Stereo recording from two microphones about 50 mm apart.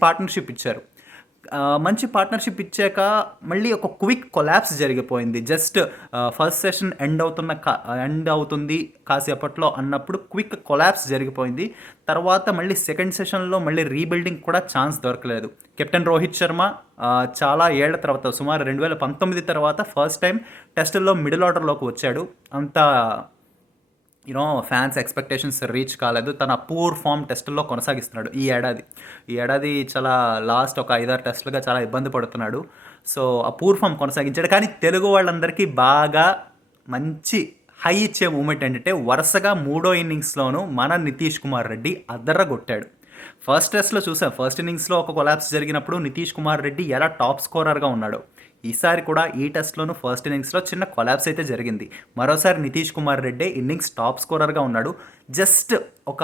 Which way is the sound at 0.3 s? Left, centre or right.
Right.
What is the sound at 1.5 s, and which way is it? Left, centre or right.
Speech, right.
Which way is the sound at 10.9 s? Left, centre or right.
Right.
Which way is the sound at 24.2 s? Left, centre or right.
Right.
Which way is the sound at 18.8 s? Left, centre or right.
Right.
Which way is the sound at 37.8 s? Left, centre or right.
Right.